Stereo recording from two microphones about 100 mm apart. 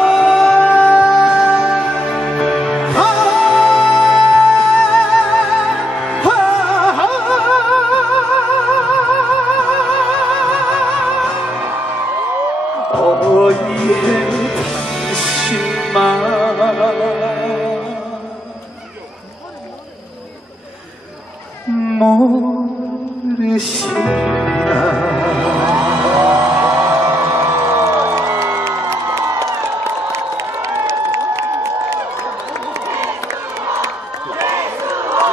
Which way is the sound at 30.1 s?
30° right (ahead or behind).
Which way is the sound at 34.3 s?
25° right (ahead or behind).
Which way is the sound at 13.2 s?
10° left (ahead or behind).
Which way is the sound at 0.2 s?
5° left (ahead or behind).